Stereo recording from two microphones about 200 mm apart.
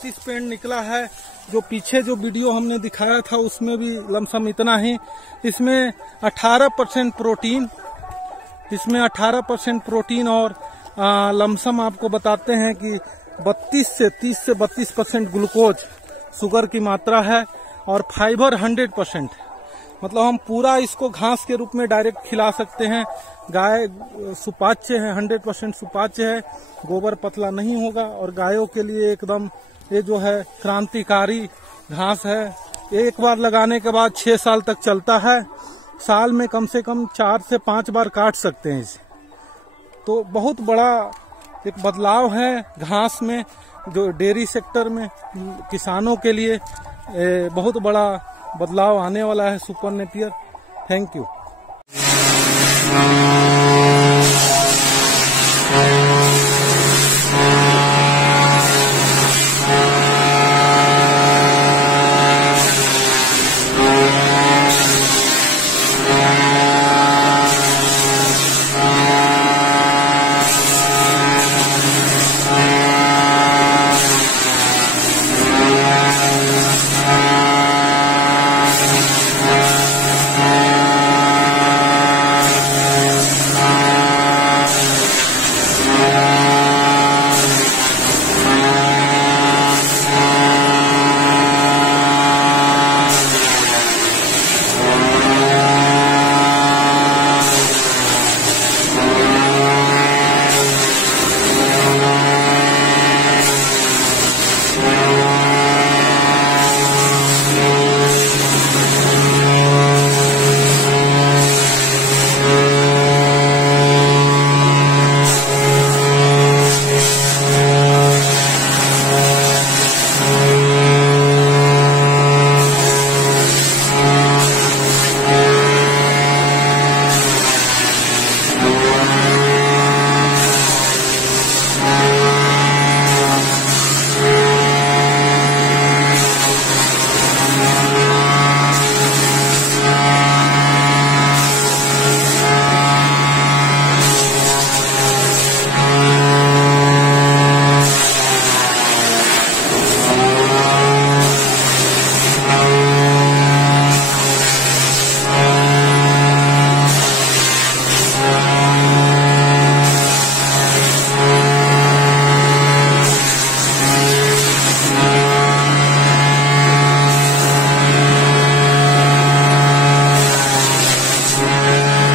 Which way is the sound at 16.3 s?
10° right (ahead or behind).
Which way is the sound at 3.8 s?
15° left (ahead or behind).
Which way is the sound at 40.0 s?
20° right (ahead or behind).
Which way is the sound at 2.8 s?
50° left (ahead or behind).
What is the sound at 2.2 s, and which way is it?
Speech, 25° left (ahead or behind).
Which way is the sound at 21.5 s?
10° right (ahead or behind).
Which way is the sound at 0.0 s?
5° left (ahead or behind).